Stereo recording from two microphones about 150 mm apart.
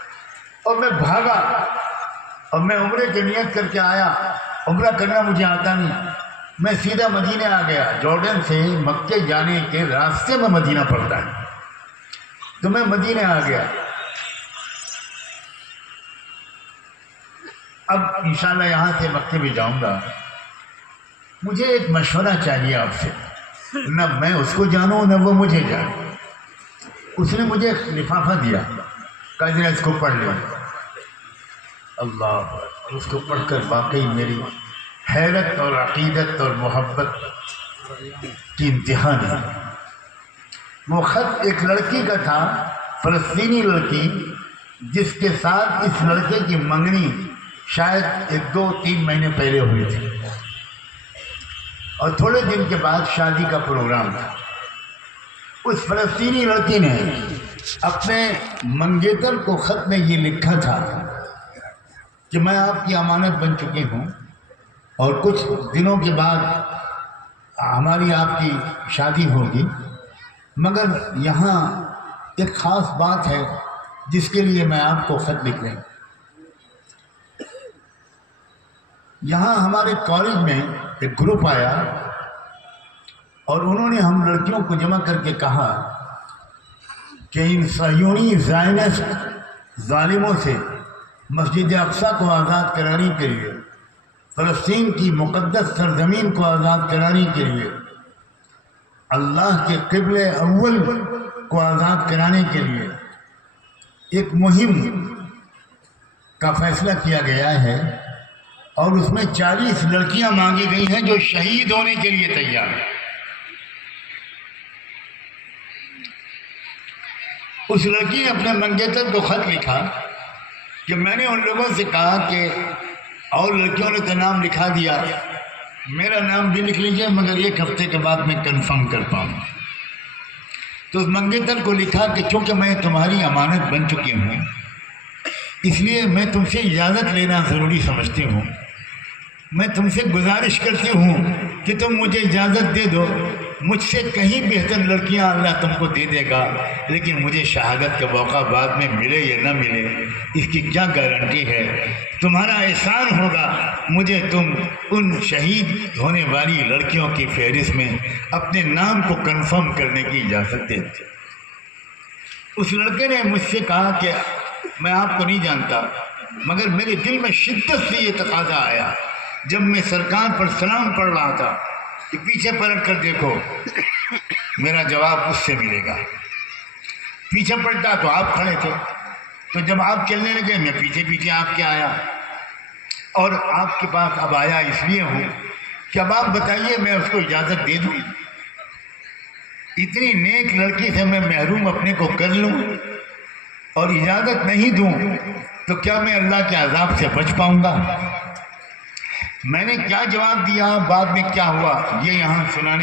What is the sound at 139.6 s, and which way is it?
A man's voice, 35° right (ahead or behind).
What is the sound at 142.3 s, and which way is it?
A man's voice, 35° right (ahead or behind).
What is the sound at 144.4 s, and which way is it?
A man's voice, 40° right (ahead or behind).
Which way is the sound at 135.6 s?
35° right (ahead or behind).